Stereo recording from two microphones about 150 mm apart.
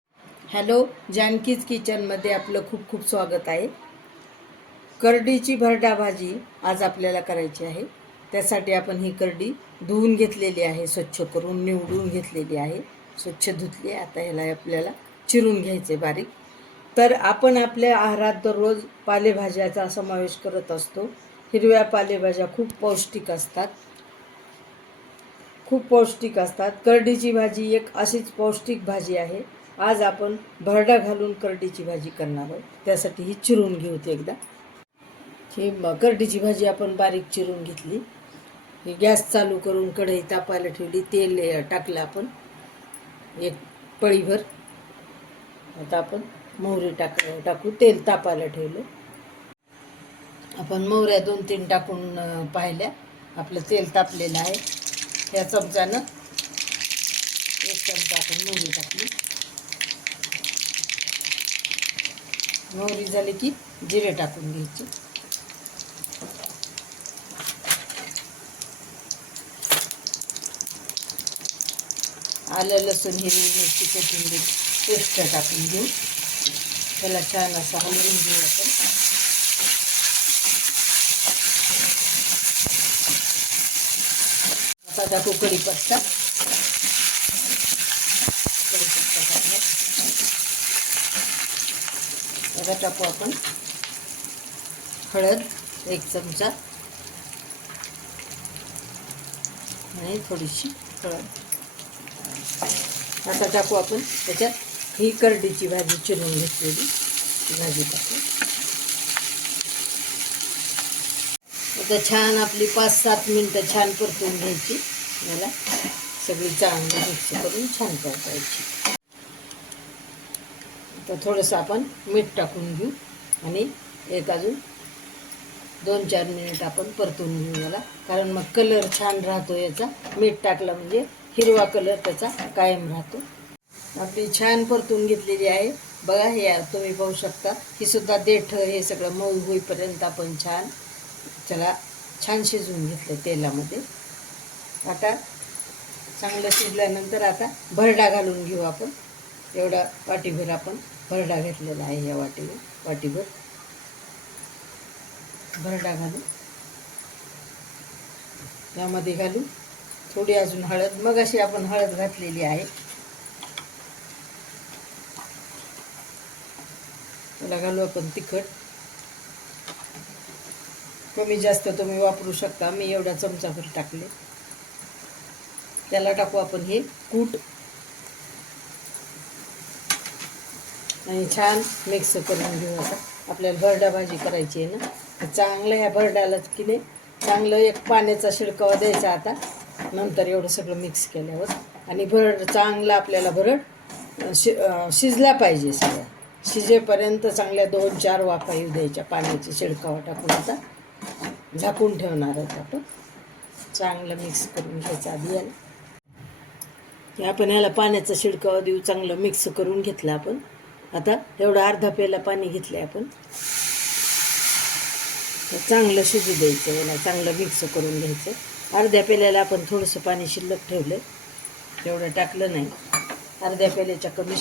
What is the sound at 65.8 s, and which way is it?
Water tap, 5° right (ahead or behind).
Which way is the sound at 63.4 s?
55° left (ahead or behind).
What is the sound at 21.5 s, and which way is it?
Speech, 90° left.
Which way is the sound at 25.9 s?
85° left.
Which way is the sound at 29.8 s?
75° left (ahead or behind).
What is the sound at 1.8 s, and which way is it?
Speech, 90° left.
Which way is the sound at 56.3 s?
5° right (ahead or behind).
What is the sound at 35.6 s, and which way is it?
Speech, 65° left (ahead or behind).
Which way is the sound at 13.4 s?
90° left.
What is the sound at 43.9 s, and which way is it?
Speech, 80° left.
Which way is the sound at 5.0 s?
90° left.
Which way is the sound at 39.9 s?
75° left (ahead or behind).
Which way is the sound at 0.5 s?
75° left (ahead or behind).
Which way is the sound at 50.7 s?
60° left (ahead or behind).